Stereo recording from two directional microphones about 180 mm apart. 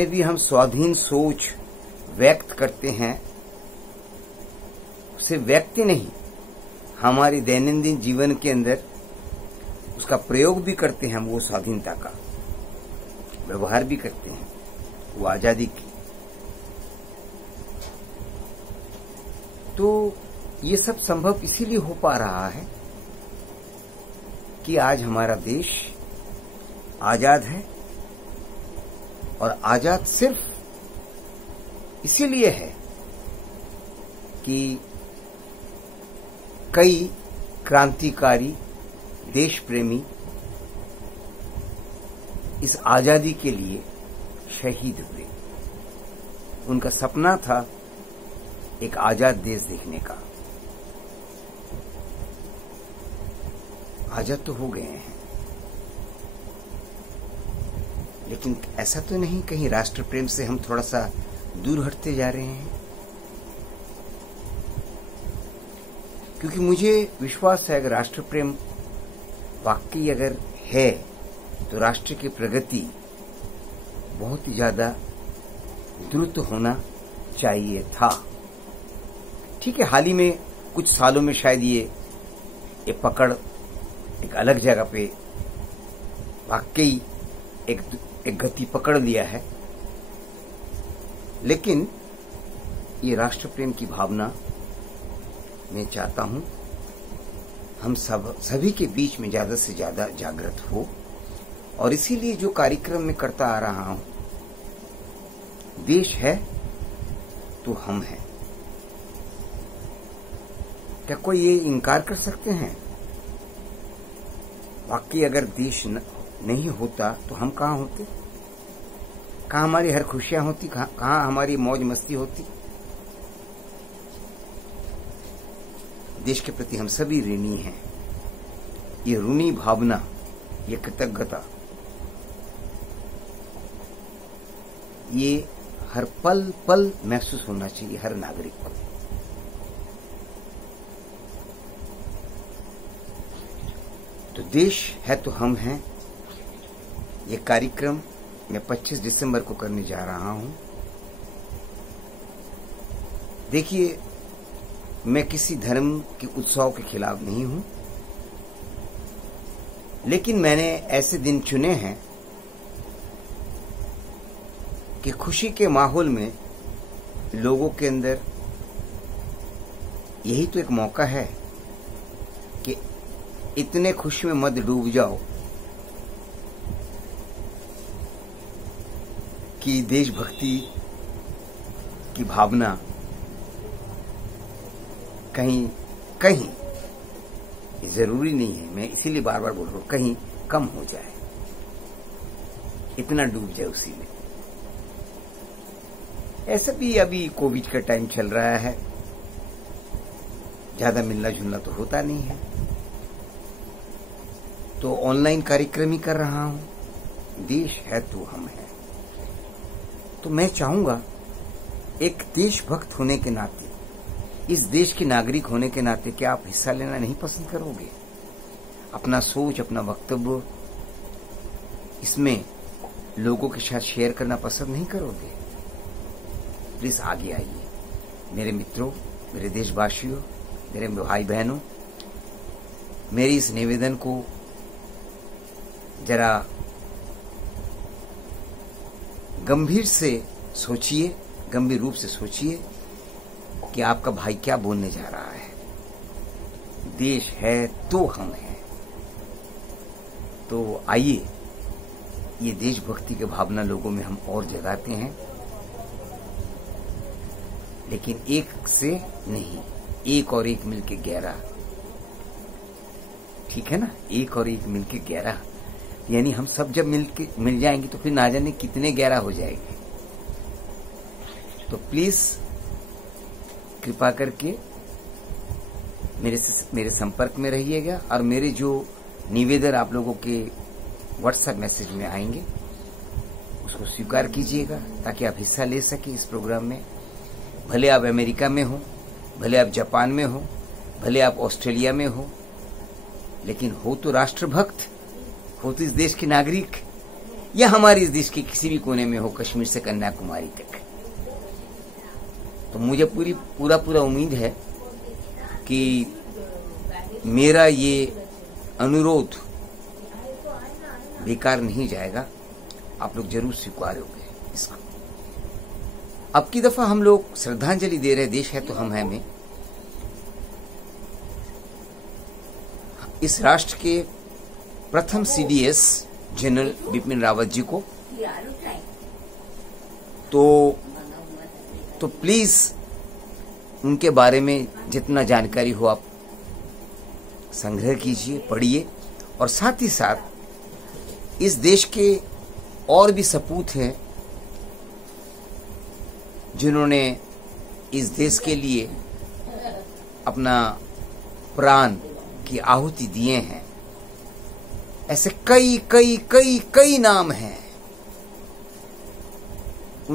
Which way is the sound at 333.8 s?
5° left (ahead or behind).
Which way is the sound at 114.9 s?
10° left (ahead or behind).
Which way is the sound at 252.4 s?
10° left (ahead or behind).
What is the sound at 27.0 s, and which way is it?
Speech, 10° left (ahead or behind).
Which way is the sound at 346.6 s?
5° left (ahead or behind).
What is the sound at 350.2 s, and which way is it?
A man's voice, 5° left (ahead or behind).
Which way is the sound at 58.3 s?
5° left (ahead or behind).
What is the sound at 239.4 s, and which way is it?
Speech, 5° left (ahead or behind).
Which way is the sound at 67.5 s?
10° left (ahead or behind).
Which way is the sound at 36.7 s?
5° left (ahead or behind).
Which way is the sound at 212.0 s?
10° left (ahead or behind).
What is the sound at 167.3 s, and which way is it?
Speech, 5° left (ahead or behind).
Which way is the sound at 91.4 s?
5° left (ahead or behind).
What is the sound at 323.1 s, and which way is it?
A man's voice, 5° left (ahead or behind).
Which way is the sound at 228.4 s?
10° left (ahead or behind).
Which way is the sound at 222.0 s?
5° left (ahead or behind).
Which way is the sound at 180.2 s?
5° left (ahead or behind).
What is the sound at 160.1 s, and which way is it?
Speech, 5° left (ahead or behind).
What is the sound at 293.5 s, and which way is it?
Speech, 5° left (ahead or behind).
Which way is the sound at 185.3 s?
10° left (ahead or behind).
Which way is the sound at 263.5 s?
10° left (ahead or behind).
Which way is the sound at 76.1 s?
10° left (ahead or behind).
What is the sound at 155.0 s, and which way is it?
A man's voice, 5° left (ahead or behind).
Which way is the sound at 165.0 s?
5° left (ahead or behind).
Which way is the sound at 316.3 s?
5° left (ahead or behind).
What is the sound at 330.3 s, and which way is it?
A man's voice, centre (ahead or behind).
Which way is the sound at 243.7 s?
5° left (ahead or behind).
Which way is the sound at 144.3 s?
5° left (ahead or behind).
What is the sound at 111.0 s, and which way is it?
Speech, 10° left (ahead or behind).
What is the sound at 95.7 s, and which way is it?
Speech, 10° left (ahead or behind).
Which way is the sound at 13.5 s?
10° left (ahead or behind).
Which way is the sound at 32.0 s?
10° left (ahead or behind).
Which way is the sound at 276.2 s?
10° left (ahead or behind).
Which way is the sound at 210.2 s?
10° left (ahead or behind).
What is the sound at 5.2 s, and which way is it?
Speech, 10° left (ahead or behind).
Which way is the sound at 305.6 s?
5° left (ahead or behind).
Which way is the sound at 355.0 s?
5° left (ahead or behind).